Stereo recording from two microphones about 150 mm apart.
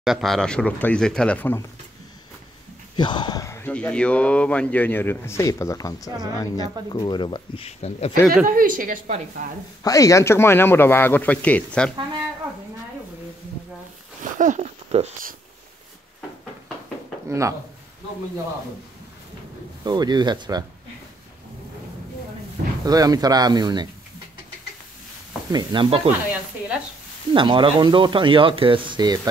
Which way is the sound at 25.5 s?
35° right (ahead or behind).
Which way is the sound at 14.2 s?
60° right (ahead or behind).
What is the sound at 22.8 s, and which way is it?
Speech, 25° right (ahead or behind).